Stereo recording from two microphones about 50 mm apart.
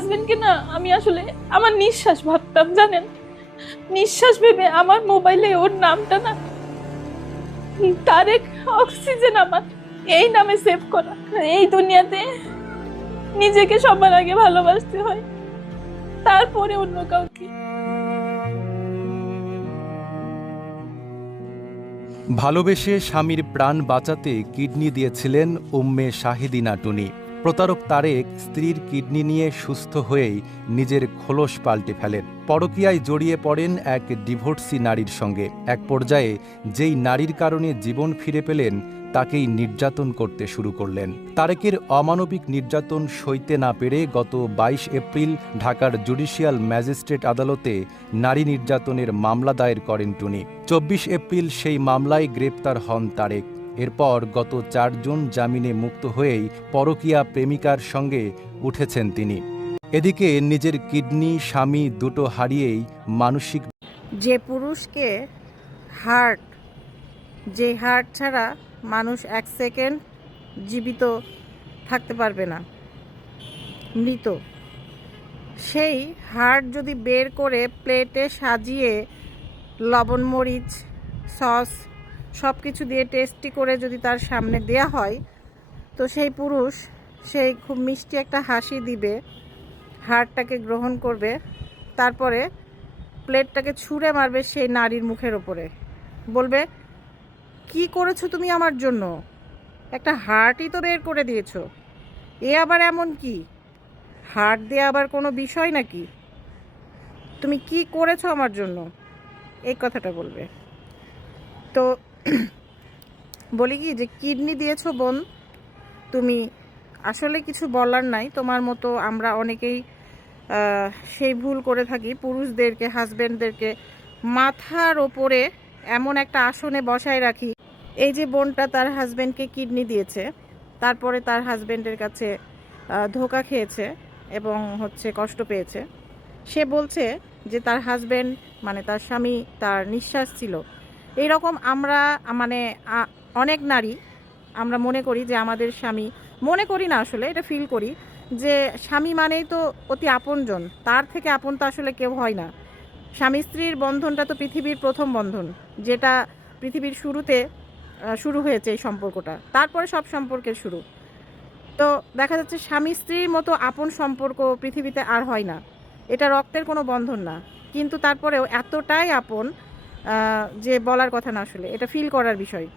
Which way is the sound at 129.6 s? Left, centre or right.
Left.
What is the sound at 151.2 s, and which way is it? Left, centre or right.
A woman's voice, left.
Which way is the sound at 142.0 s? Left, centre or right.
Left.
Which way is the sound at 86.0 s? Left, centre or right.
Left.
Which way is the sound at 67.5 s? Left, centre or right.
Left.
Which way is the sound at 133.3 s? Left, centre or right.
Left.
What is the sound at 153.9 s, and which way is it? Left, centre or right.
Speech, left.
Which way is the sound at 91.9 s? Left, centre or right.
Left.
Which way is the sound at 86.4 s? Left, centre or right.
Left.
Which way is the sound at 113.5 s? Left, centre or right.
Left.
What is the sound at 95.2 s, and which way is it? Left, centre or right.
Speech, left.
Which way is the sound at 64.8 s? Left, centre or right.
Left.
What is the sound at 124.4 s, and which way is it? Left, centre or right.
Speech, left.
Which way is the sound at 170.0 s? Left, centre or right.
Left.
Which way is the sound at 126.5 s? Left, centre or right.
Left.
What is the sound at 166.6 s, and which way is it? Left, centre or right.
Speech, left.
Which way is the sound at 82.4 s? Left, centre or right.
Left.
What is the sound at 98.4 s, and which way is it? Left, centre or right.
A woman's voice, left.